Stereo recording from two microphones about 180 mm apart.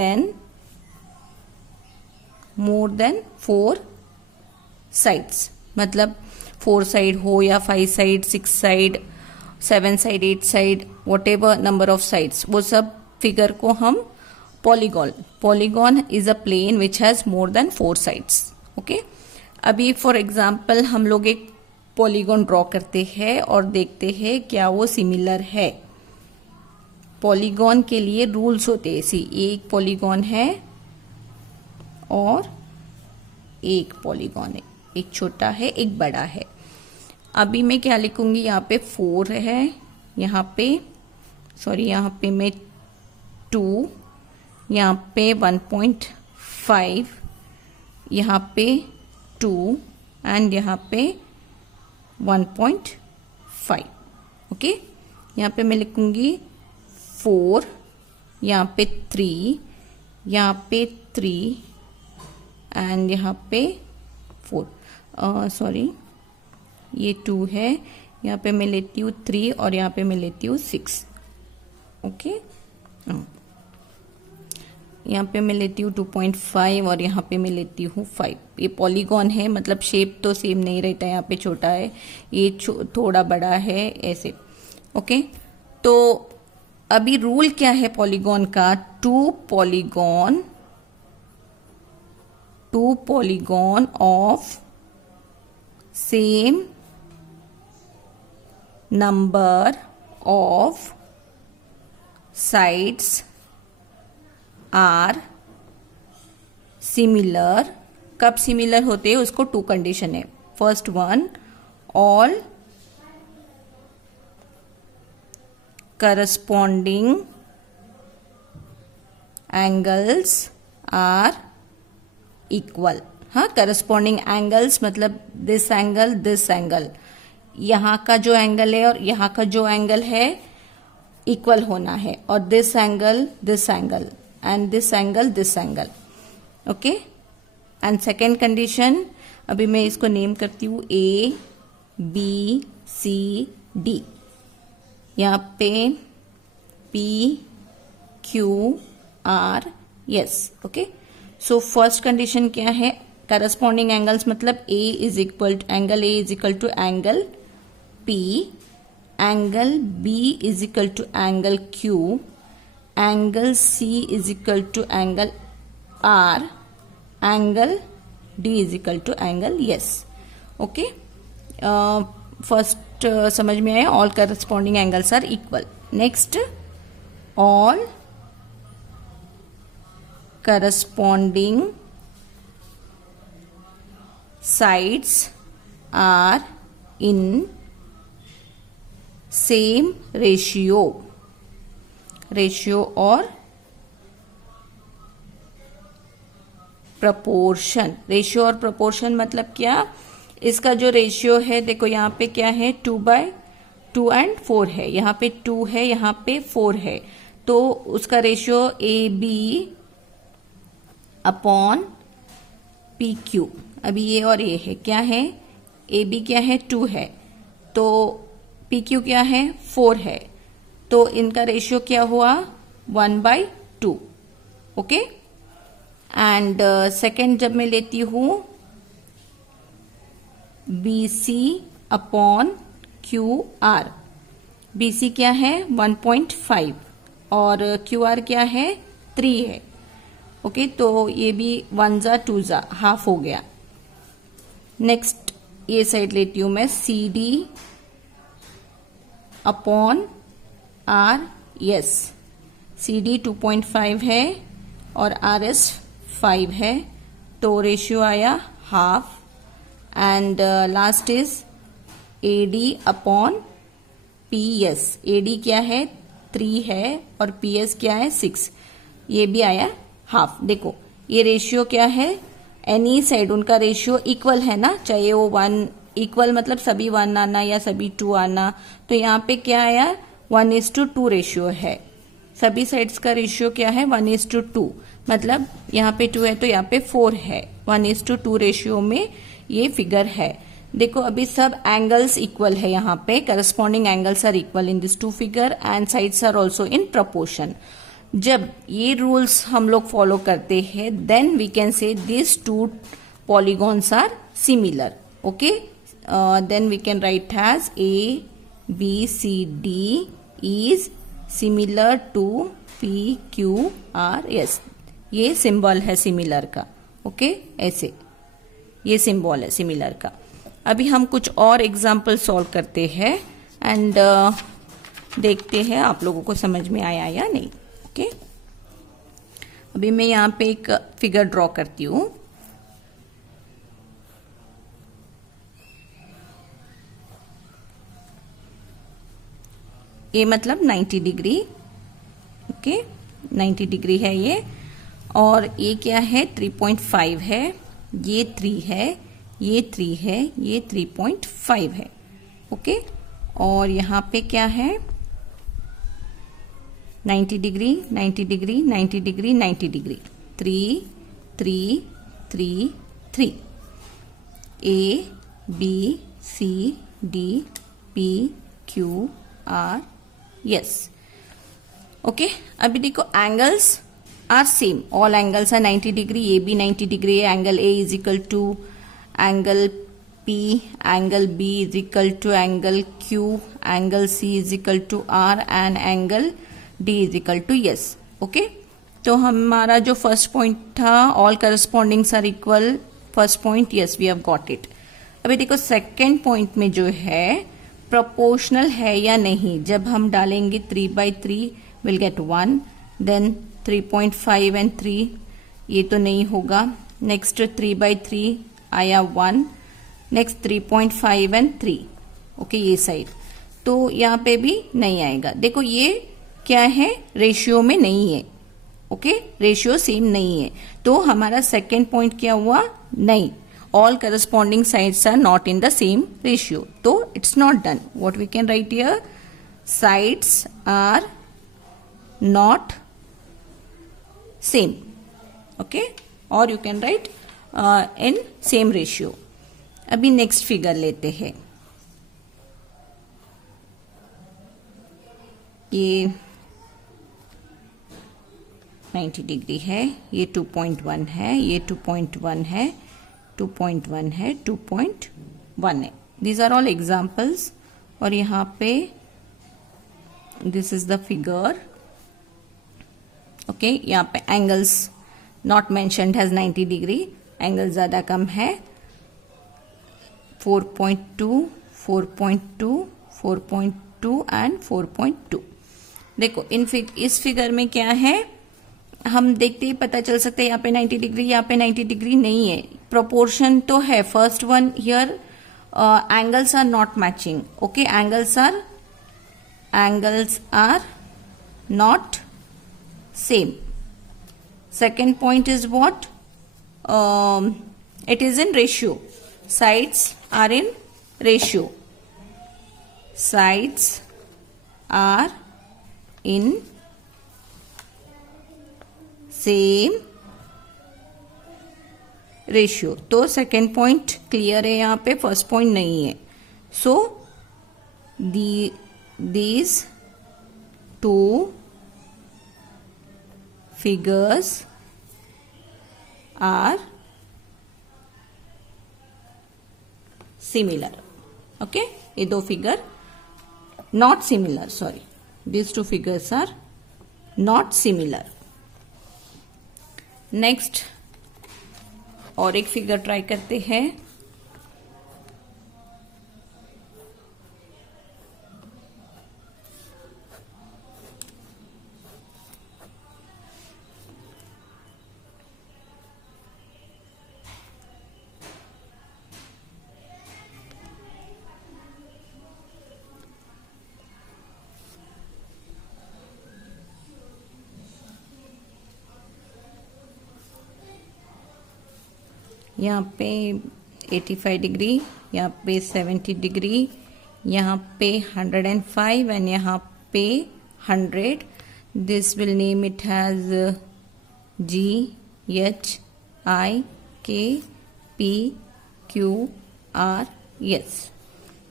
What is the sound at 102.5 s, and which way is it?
A woman's voice, 45° right (ahead or behind).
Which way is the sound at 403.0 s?
45° right (ahead or behind).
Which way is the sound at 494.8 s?
40° right (ahead or behind).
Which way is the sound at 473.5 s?
45° right (ahead or behind).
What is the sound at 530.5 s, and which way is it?
A woman's voice, 35° right (ahead or behind).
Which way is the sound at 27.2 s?
45° right (ahead or behind).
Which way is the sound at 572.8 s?
45° right (ahead or behind).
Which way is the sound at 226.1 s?
35° right (ahead or behind).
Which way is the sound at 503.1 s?
45° right (ahead or behind).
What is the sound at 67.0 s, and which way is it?
Speech, 45° right (ahead or behind).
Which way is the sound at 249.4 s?
35° right (ahead or behind).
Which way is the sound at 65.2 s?
45° right (ahead or behind).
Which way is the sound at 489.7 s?
40° right (ahead or behind).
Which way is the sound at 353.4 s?
45° right (ahead or behind).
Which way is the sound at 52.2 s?
50° right (ahead or behind).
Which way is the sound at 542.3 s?
35° right (ahead or behind).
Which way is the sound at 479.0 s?
45° right (ahead or behind).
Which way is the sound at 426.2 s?
50° right (ahead or behind).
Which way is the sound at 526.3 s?
35° right (ahead or behind).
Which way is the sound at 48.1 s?
45° right (ahead or behind).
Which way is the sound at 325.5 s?
40° right (ahead or behind).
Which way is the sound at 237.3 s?
35° right (ahead or behind).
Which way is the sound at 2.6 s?
50° right (ahead or behind).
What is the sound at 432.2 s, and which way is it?
A woman's voice, 55° right (ahead or behind).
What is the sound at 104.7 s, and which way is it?
A woman's voice, 50° right (ahead or behind).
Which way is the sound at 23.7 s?
50° right (ahead or behind).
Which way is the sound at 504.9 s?
40° right (ahead or behind).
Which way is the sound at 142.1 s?
40° right (ahead or behind).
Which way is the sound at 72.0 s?
40° right (ahead or behind).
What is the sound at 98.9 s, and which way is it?
A woman's voice, 55° right (ahead or behind).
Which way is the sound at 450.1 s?
50° right (ahead or behind).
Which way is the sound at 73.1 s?
50° right (ahead or behind).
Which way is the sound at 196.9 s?
40° right (ahead or behind).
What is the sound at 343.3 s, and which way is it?
A woman's voice, 50° right (ahead or behind).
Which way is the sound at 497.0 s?
45° right (ahead or behind).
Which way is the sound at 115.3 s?
50° right (ahead or behind).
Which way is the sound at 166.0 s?
35° right (ahead or behind).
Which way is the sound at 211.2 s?
35° right (ahead or behind).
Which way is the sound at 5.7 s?
50° right (ahead or behind).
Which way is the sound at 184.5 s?
45° right (ahead or behind).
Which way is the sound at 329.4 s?
55° right (ahead or behind).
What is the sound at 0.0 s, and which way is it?
A woman's voice, 45° right (ahead or behind).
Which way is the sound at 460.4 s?
40° right (ahead or behind).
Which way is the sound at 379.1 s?
40° right (ahead or behind).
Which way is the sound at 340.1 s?
50° right (ahead or behind).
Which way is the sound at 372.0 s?
45° right (ahead or behind).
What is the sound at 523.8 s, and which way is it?
A woman's voice, 45° right (ahead or behind).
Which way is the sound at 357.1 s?
45° right (ahead or behind).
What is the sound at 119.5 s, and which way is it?
A woman's voice, 50° right (ahead or behind).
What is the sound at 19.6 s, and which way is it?
A woman's voice, 55° right (ahead or behind).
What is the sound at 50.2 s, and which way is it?
Speech, 50° right (ahead or behind).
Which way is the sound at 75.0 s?
40° right (ahead or behind).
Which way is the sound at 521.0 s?
45° right (ahead or behind).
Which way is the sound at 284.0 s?
40° right (ahead or behind).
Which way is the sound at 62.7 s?
45° right (ahead or behind).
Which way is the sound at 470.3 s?
45° right (ahead or behind).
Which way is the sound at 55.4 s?
45° right (ahead or behind).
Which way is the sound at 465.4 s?
60° right (ahead or behind).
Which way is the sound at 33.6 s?
40° right (ahead or behind).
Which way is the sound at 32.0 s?
45° right (ahead or behind).